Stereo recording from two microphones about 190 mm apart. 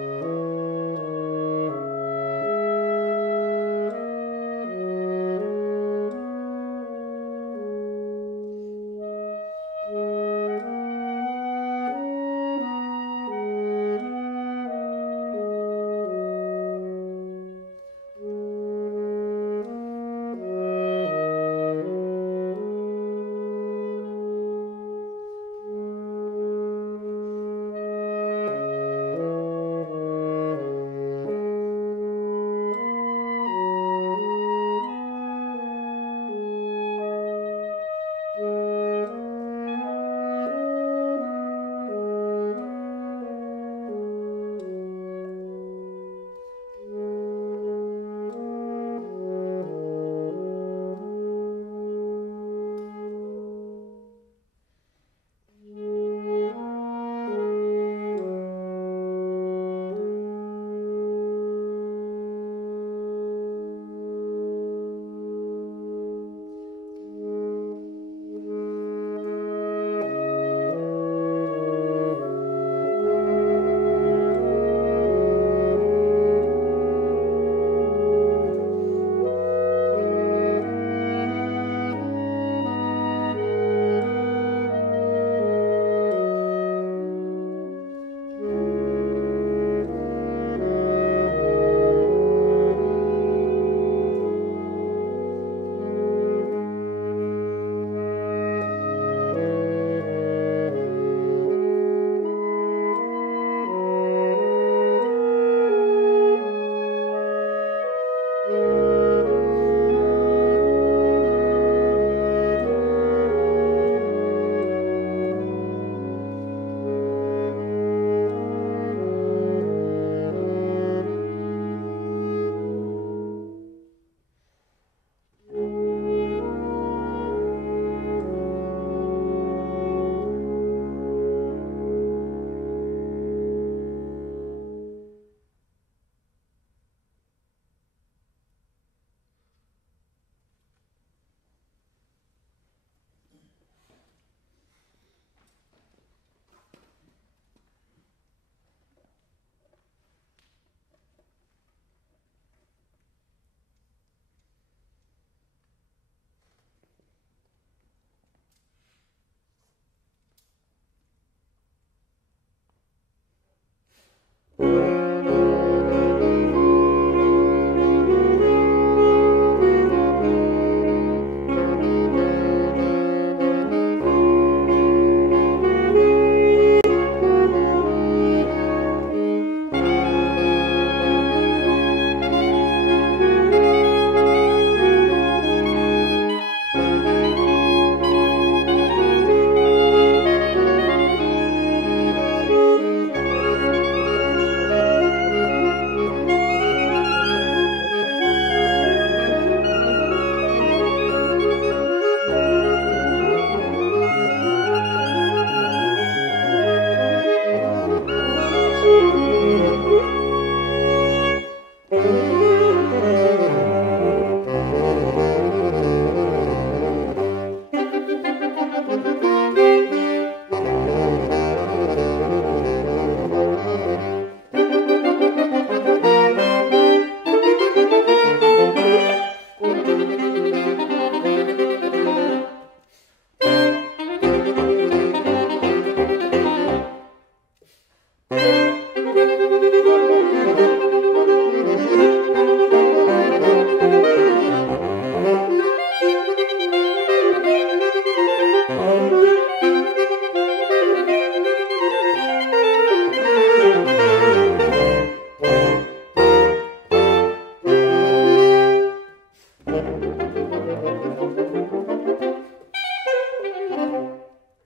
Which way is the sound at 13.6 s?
20° left (ahead or behind).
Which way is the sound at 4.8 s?
25° left (ahead or behind).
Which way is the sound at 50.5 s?
35° left (ahead or behind).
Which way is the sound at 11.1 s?
25° left (ahead or behind).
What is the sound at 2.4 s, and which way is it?
Music, 35° left (ahead or behind).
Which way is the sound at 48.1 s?
25° left (ahead or behind).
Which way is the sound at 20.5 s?
20° left (ahead or behind).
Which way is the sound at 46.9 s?
25° left (ahead or behind).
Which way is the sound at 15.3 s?
35° left (ahead or behind).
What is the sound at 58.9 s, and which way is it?
Music, 45° left (ahead or behind).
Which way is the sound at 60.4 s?
30° left (ahead or behind).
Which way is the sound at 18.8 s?
25° left (ahead or behind).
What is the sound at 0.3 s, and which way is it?
Music, 25° left (ahead or behind).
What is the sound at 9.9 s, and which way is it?
Clarinet, 35° left (ahead or behind).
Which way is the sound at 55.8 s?
40° left (ahead or behind).